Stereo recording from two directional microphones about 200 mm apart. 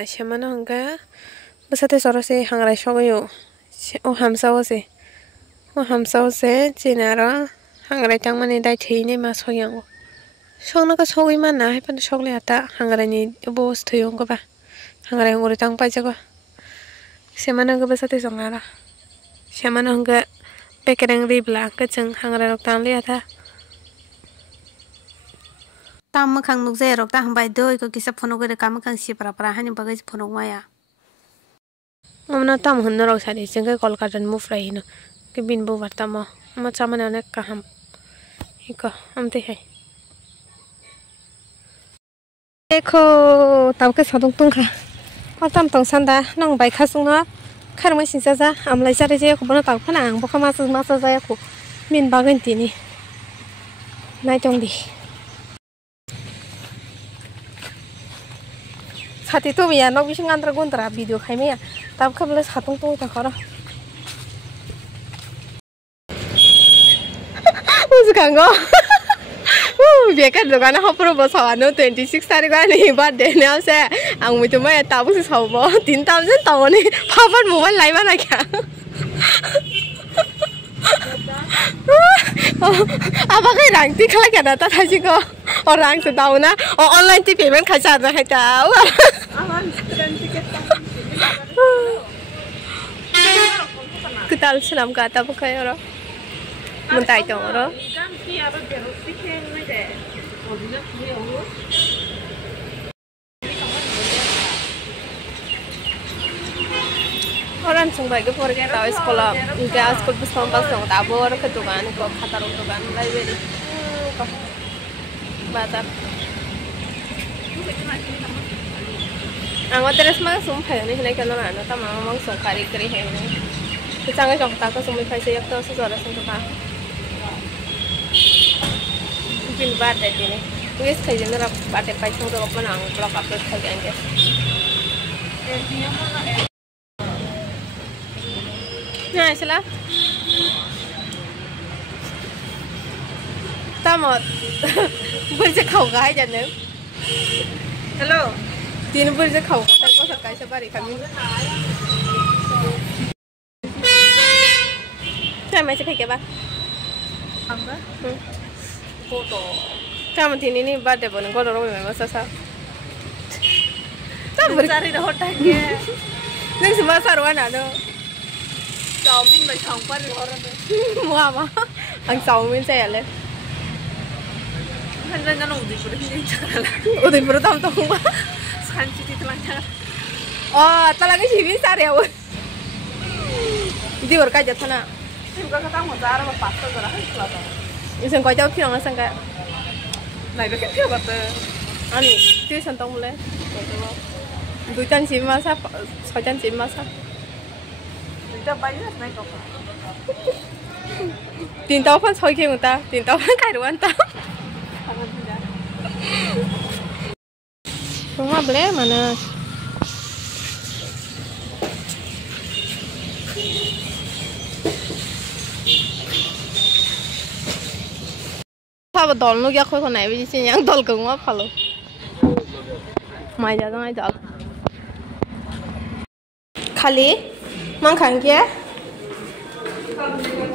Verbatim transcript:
Siamano hangga besate sorose hangrai sogoyo o hamsao se o hamsao se chinara hangrai tangmani dai theine ma soyango songna ka sogoi mana hepan sogle ata hangrai ni bos thoyong ko ba hangrai ngore tang pa jago siamano hangga besate songara siamano hangga pekereng ribla ka chang hangrai rok tang le ata tam khang nuk je rok ta hang bai doi ko kisa phono gore kam khang si pra pra hani bagai phono maya amna tam hunno rok sari jengke kolkata mu frai no ke bin bo bartama ma chamana nek kaham iko amte hai देखो तब के सादुं तुंखा पातम तंग संदा नंग by खासुंगा खारमै सिंसा जा आमलाय जारे जे को बना ताखना आं बखा मास मास जाया को मिन बागन तिनि नाय दंदि साथि तो बिया नक बिसिं आन्द्रा गुन्द्रा भिडिअ खायमैया तब खबले सादुं तुं ताखरा उजगांगो बेकार दोकान हप्रो बसावानो छब्बिस तारिख आनी बर्थडे ने आसे आं मितो मै ताबु से सावबो तीन हज़ार तावने फाफार मोबाइल लाइबा ना क्या अब के रंग ती खला क्या दाता थाजी को और रंग से दावना और ऑनलाइन ती पेमेंट खचा रहा है ता कुताल सलाम का ता बखाय रो 문tai to ro orang sungbai ke porge ta sekolah ga sekolah besar besar ta bor ke dukan ko khatar dukan library bazar ang terus mah sumpai ni hendak kalau mana ta mamang sungkari keri hai ni jangan jauh tak ke sumbai saya yak tu sesuatu sungkar bin bar deh ini wes kajian orang batik pacung tu apa nang blok upload kajian je nah salah tamat berje kau gay jangan hello tin berje kau tak pasal kaya sebari kami saya macam apa keba apa foto kamu tini ni birthday bono goro ro me masa sa ta bercari dah hotak ke ning semua sarwana do chowmin ma chong pan orang tu mua ma ang chowmin saya le kan kan kan udah pura ni cakap udah pura tam tam ma sanci di telang cakap oh telang si bisa ya won di orang kaja sana bukan kata mau cara apa pasal orang selatan Iseng kau jauh pirang asal kayak, naik bekerja tiap waktu, ani, tu santong mulai, dua jam sih masa, sejam sih masa, kita banyak naik apa? Tin tahu kan soal kemu ta, tin tahu kan kairuan ta. Rumah beli mana? Apa dol nu ya kau kau naik biji yang dol kau ngap kalau, mai jadi mai dol. Kali, mang kang kia?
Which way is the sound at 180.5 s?
15° right (ahead or behind).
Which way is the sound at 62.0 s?
5° right (ahead or behind).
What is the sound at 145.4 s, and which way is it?
Speech, 15° right (ahead or behind).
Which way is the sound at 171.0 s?
15° right (ahead or behind).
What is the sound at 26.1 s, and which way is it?
A woman's voice, 90° right.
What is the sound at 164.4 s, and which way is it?
Speech, 15° right (ahead or behind).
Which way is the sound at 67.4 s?
15° left (ahead or behind).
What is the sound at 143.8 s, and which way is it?
Speech, 15° right (ahead or behind).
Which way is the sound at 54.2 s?
Centre (ahead or behind).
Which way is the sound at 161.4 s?
15° right (ahead or behind).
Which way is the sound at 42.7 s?
20° left (ahead or behind).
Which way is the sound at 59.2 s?
5° left (ahead or behind).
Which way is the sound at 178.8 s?
5° left (ahead or behind).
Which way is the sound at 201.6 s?
5° right (ahead or behind).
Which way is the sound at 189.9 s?
10° left (ahead or behind).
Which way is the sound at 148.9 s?
15° right (ahead or behind).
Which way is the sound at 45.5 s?
Centre (ahead or behind).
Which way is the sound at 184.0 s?
15° right (ahead or behind).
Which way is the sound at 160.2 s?
10° right (ahead or behind).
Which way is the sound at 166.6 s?
15° right (ahead or behind).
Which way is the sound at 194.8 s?
10° right (ahead or behind).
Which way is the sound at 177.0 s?
15° right (ahead or behind).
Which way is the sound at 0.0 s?
15° right (ahead or behind).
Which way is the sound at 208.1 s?
Centre (ahead or behind).